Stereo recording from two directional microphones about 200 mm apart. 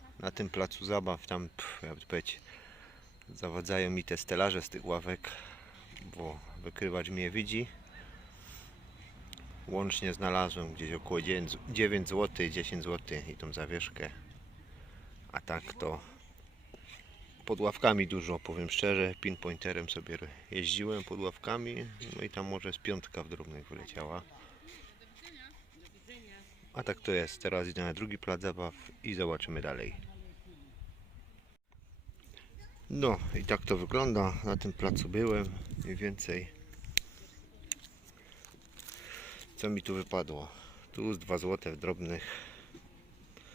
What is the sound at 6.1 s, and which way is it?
Speech, 5° right (ahead or behind).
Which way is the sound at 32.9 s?
5° left (ahead or behind).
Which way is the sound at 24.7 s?
70° left (ahead or behind).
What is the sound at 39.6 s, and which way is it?
Speech, 5° left (ahead or behind).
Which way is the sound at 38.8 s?
15° left (ahead or behind).